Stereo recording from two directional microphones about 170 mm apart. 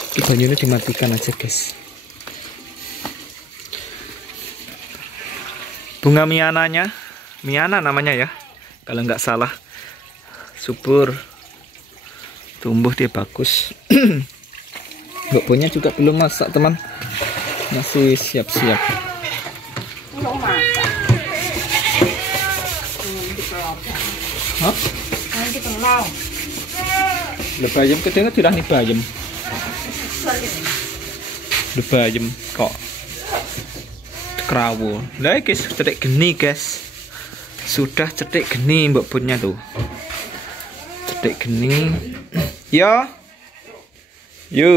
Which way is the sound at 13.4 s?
45° left (ahead or behind).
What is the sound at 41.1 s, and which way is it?
Speech, 20° left (ahead or behind).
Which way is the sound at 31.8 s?
45° left (ahead or behind).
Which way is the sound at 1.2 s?
70° left (ahead or behind).